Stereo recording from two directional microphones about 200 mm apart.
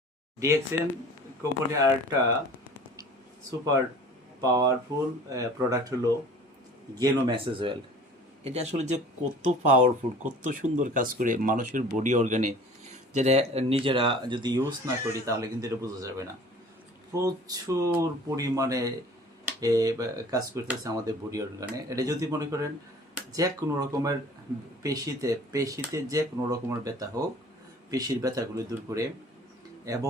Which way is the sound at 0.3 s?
15° right (ahead or behind).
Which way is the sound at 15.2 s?
15° right (ahead or behind).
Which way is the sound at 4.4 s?
20° right (ahead or behind).